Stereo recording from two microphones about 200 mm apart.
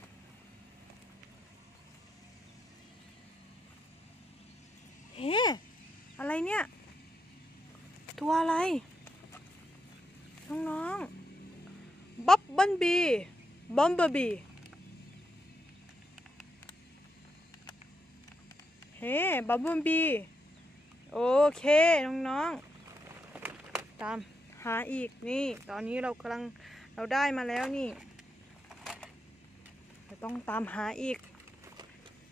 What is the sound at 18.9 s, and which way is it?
Speech, 10° left (ahead or behind).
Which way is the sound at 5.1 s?
25° left (ahead or behind).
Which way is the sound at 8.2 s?
Centre (ahead or behind).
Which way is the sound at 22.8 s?
10° right (ahead or behind).